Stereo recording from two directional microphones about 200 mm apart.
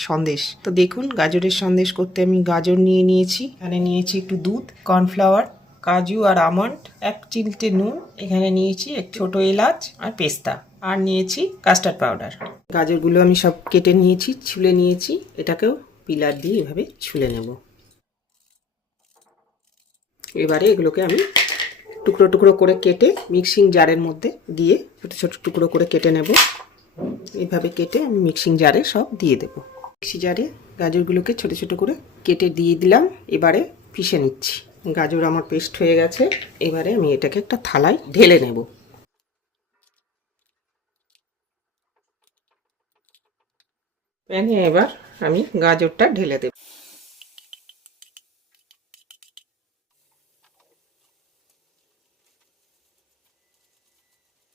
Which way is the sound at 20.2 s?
50° left (ahead or behind).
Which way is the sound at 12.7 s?
45° left (ahead or behind).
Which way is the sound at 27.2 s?
55° left (ahead or behind).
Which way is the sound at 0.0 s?
Centre (ahead or behind).